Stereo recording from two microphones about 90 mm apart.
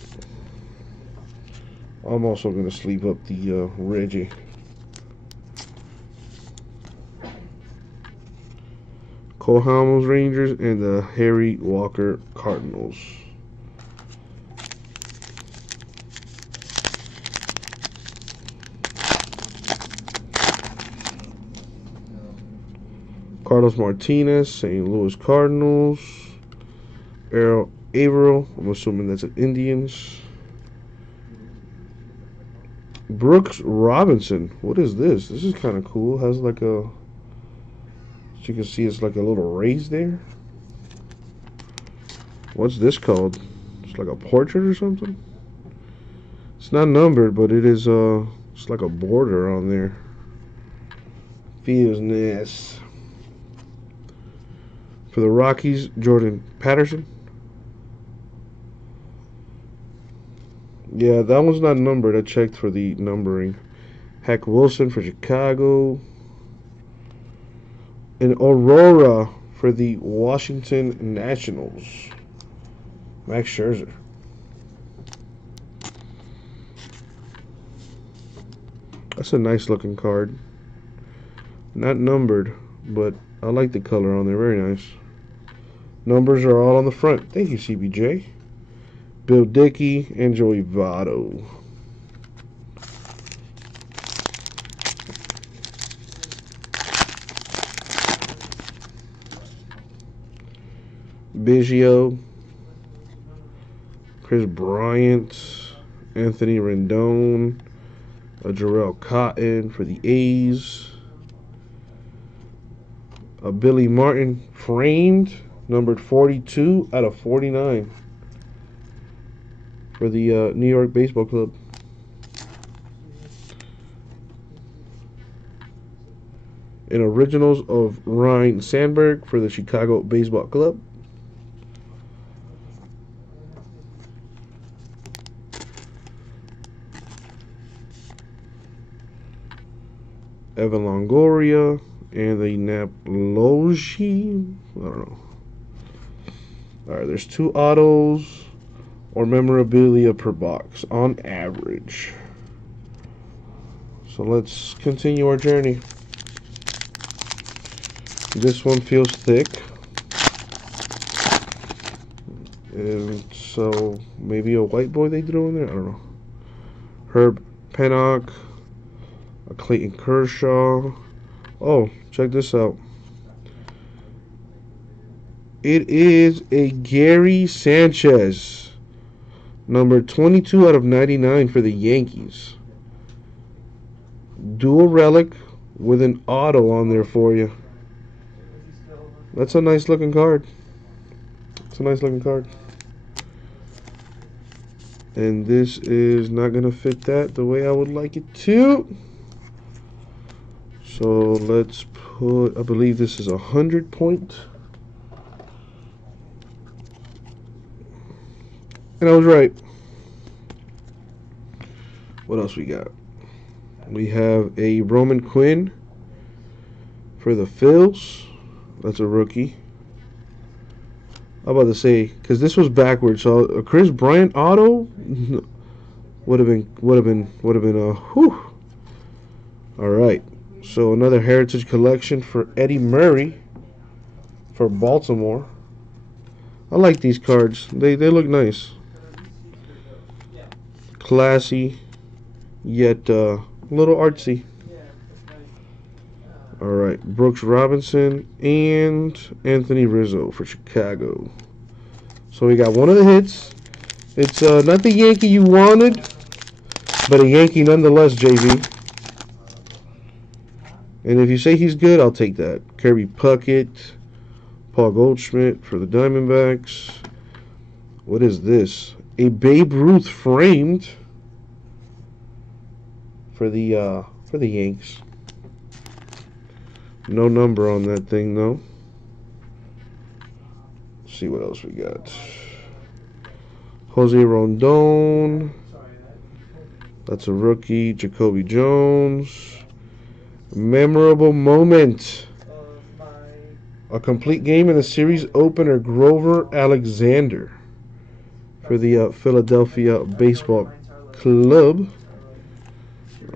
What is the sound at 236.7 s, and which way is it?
Speech, centre (ahead or behind).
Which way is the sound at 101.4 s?
Centre (ahead or behind).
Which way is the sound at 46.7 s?
Centre (ahead or behind).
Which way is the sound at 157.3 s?
Centre (ahead or behind).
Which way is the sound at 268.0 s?
Centre (ahead or behind).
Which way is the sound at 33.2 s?
5° right (ahead or behind).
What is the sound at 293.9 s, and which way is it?
Speech, 5° left (ahead or behind).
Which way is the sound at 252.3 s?
Centre (ahead or behind).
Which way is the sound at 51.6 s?
Centre (ahead or behind).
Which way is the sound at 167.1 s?
Centre (ahead or behind).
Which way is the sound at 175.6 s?
Centre (ahead or behind).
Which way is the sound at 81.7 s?
5° left (ahead or behind).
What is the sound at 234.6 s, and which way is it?
Speech, 20° left (ahead or behind).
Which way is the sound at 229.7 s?
Centre (ahead or behind).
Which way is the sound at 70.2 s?
5° left (ahead or behind).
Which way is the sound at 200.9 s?
Centre (ahead or behind).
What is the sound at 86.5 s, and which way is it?
Speech, centre (ahead or behind).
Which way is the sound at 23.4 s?
Centre (ahead or behind).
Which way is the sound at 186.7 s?
5° left (ahead or behind).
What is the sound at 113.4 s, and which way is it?
A man's voice, centre (ahead or behind).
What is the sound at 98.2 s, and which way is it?
Crumpling, 15° left (ahead or behind).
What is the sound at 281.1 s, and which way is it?
Speech, 10° left (ahead or behind).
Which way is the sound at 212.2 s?
Centre (ahead or behind).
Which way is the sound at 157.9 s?
Centre (ahead or behind).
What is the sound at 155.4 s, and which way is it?
Crumpling, 15° left (ahead or behind).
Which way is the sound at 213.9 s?
Centre (ahead or behind).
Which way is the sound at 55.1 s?
Centre (ahead or behind).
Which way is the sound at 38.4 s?
10° left (ahead or behind).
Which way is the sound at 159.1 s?
5° left (ahead or behind).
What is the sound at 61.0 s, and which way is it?
A man's voice, 5° right (ahead or behind).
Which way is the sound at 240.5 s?
Centre (ahead or behind).